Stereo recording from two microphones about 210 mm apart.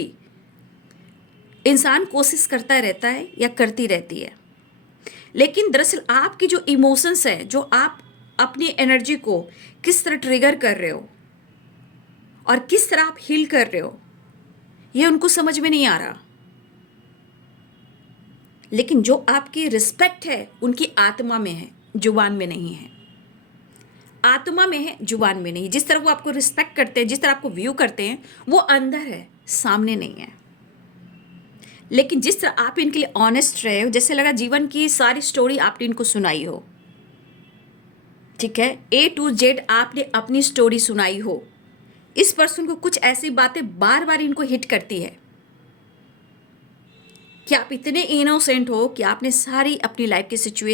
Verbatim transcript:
इंसान कोशिश करता रहता है या करती रहती है, लेकिन दरअसल आपकी जो इमोशंस है, जो आप अपनी एनर्जी को किस तरह ट्रिगर कर रहे हो और किस तरह आप हील कर रहे हो, ये उनको समझ में नहीं आ रहा। लेकिन जो आपकी रिस्पेक्ट है उनकी आत्मा में है, जुबान में नहीं है। आत्मा में है, जुबान में नहीं। जिस तरह वो आपको रिस्पेक्ट करते हैं, जिस तरह आपको व्यू करते हैं, वो अंदर है, सामने नहीं है। लेकिन जिस तरह आप इनके लिए ऑनेस्ट रहे हो, जैसे लगा जीवन की सारी स्टोरी आपने इनको सुनाई हो, ठीक है, ए टू जेड आपने अपनी स्टोरी सुनाई हो, इस पर्सन को कुछ ऐसी बातें बार बार इनको हिट करती है कि आप इतने इनोसेंट हो कि आपने सारी अपनी लाइफ की सिचुएशन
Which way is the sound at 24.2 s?
45° left (ahead or behind).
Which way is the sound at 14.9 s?
50° left (ahead or behind).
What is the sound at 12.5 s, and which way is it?
Speech, 50° left (ahead or behind).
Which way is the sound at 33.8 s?
40° left (ahead or behind).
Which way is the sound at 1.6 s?
45° left (ahead or behind).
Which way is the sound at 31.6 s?
40° left (ahead or behind).